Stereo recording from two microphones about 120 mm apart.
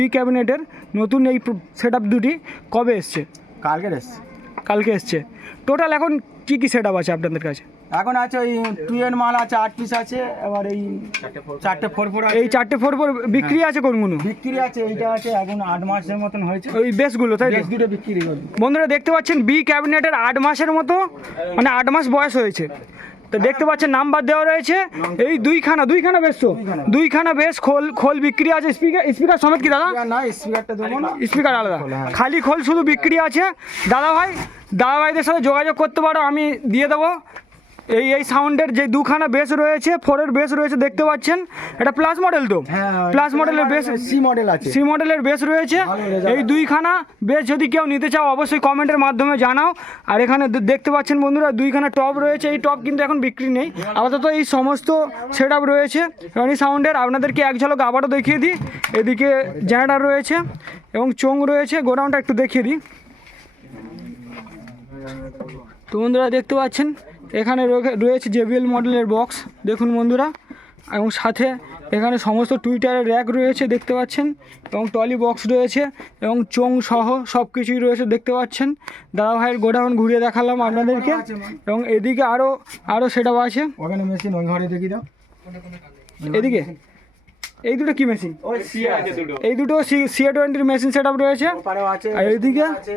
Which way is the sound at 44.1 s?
90° left.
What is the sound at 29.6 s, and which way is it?
Speech, 10° right (ahead or behind).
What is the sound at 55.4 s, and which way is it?
Speech, 10° left (ahead or behind).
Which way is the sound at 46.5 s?
Centre (ahead or behind).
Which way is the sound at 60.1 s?
15° right (ahead or behind).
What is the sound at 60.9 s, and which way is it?
Speech, centre (ahead or behind).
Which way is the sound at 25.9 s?
45° left (ahead or behind).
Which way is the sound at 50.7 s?
5° right (ahead or behind).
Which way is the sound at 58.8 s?
10° left (ahead or behind).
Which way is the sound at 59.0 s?
Centre (ahead or behind).